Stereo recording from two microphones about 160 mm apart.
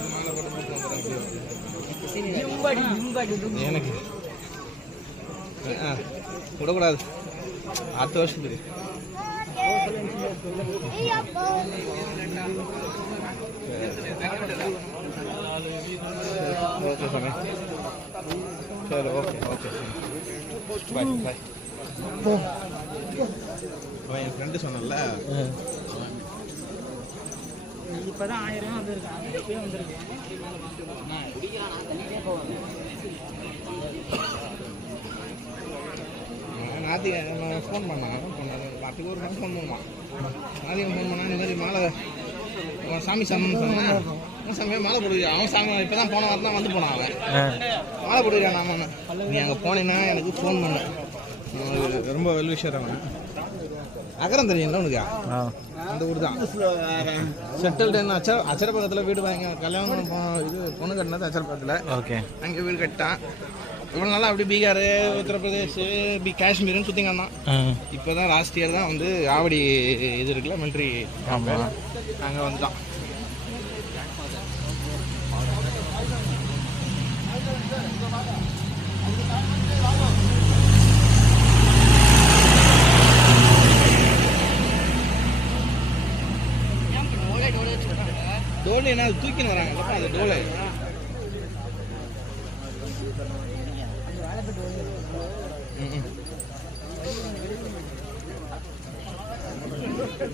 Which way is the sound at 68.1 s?
55° left (ahead or behind).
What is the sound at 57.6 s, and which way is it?
Speech, 30° left (ahead or behind).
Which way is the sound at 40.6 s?
65° left (ahead or behind).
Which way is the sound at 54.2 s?
40° left (ahead or behind).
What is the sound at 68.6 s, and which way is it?
Speech, 70° left (ahead or behind).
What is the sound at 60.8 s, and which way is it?
A man's voice, 30° left (ahead or behind).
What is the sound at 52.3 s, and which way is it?
Speech, 45° left (ahead or behind).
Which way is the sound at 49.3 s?
55° left (ahead or behind).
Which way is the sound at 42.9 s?
80° left.